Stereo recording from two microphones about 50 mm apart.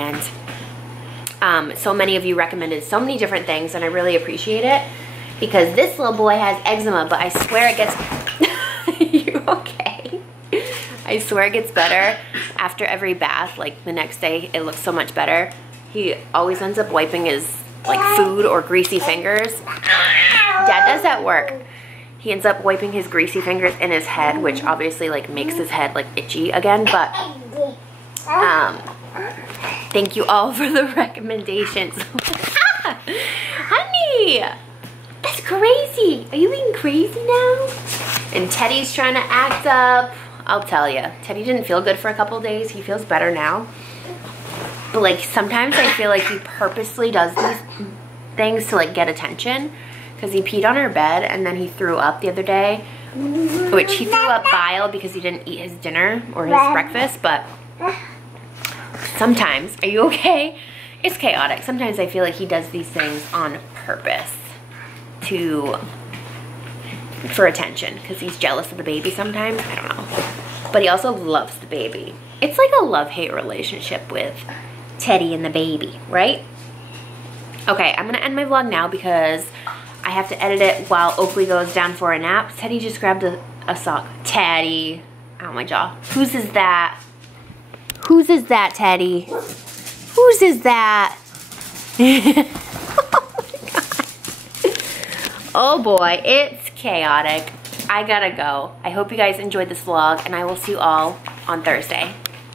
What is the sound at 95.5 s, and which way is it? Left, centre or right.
Speech, left.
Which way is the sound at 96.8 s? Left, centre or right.
Centre.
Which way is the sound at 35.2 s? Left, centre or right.
Centre.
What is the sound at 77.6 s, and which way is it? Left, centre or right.
Speech, centre.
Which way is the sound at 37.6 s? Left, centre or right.
Left.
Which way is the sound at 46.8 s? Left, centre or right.
Centre.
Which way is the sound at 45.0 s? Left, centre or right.
Centre.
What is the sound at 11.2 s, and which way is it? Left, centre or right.
A woman's voice, centre.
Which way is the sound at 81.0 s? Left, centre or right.
Left.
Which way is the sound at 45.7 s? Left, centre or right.
Left.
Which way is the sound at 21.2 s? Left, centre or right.
Left.